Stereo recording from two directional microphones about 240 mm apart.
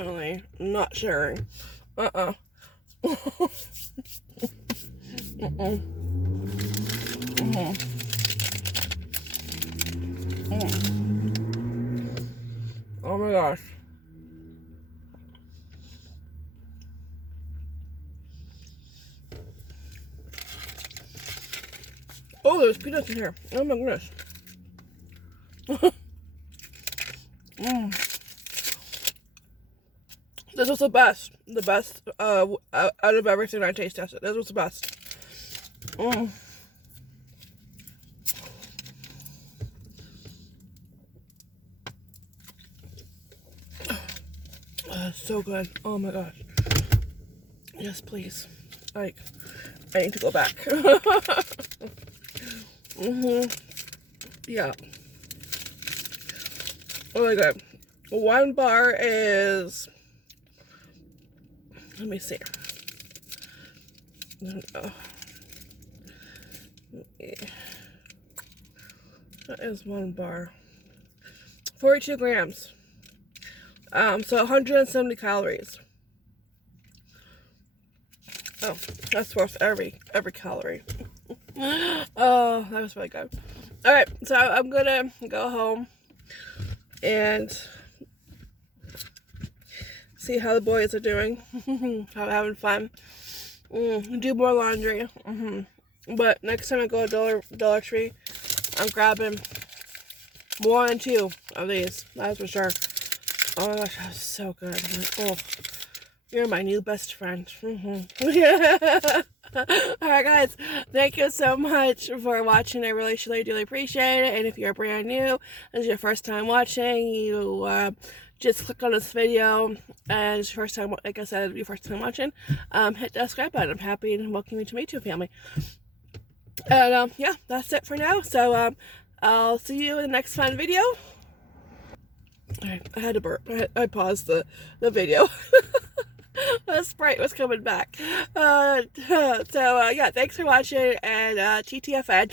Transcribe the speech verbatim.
Definitely not sharing. Uh-uh. Mm-mm. Mm-hmm. Mm. Oh my gosh. Oh, there's peanuts in here. Oh my goodness. mm. This was the best. The best uh, out of everything I taste tested. This was the best. Mm. Uh, so good. Oh my gosh. Yes, please. Like, I need to go back. mm-hmm. Yeah. Oh my god. One bar is... Let me see. Oh. That is one bar. forty-two grams. Um, so one hundred seventy calories. Oh, that's worth every every calorie. Oh, that was really good. All right, so I'm gonna go home and see how the boys are doing. How they're having fun. Mm, do more laundry. Mm-hmm. But next time I go to Dollar Dollar Tree, I'm grabbing more than two of these. That's for sure. Oh my gosh, that was so good. Like, oh, you're my new best friend. Mm-hmm. Yeah. Alright guys, thank you so much for watching. I really, really, really appreciate it. And if you're brand new, this is your first time watching, you uh, just click on this video, and it's your first time, like I said, your first time watching, um, hit that subscribe button. I'm happy and welcome you to my YouTube family. And um, yeah, that's it for now. So um, I'll see you in the next fun video. Alright, I had to burp. I, had, I paused the, the video. The Sprite was coming back. Uh, so, uh, yeah, thanks for watching, and uh, T T F N.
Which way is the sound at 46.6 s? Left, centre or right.
Centre.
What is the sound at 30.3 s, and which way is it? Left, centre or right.
Speech, centre.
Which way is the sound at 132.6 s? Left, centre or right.
Centre.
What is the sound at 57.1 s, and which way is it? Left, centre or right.
Speech, centre.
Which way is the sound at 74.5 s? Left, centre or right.
Centre.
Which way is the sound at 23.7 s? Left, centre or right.
Centre.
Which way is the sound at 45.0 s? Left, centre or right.
Centre.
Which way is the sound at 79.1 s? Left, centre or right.
Centre.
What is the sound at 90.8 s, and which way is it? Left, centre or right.
Speech, centre.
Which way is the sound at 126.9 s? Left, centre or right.
Centre.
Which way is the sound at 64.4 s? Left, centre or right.
Centre.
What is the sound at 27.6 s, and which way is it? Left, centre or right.
Speech, centre.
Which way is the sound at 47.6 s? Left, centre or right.
Centre.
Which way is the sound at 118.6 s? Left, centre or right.
Centre.